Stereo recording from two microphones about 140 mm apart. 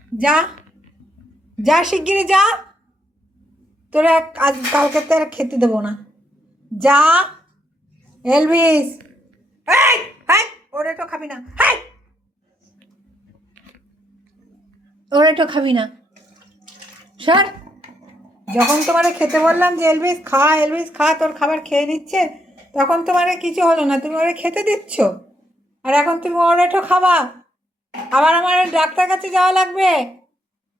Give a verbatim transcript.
যা যা শিগগিরি যা, তোরা আজ কালকে তো আর খেতে দেবো না। যা এলভিস, এই হাই ওরে তো খাবি না, হাই ওরে তো খাবি না, স্যার যখন তোমারে খেতে বললাম যে এলভিস খা এলভিস খা, তোর খাবার খেয়ে নিচ্ছে, তখন তোমারে কিছু হলো না, তুমি ওরে খেতে দিচ্ছ, আর এখন তুমি ওরে তো খাবা, আবার আমার ডাক্তার কাছে যাওয়া লাগবে।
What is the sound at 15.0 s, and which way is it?
Speech, 30° right (ahead or behind).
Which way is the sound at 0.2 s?
5° right (ahead or behind).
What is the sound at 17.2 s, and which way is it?
Speech, 35° right (ahead or behind).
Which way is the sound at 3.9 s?
10° right (ahead or behind).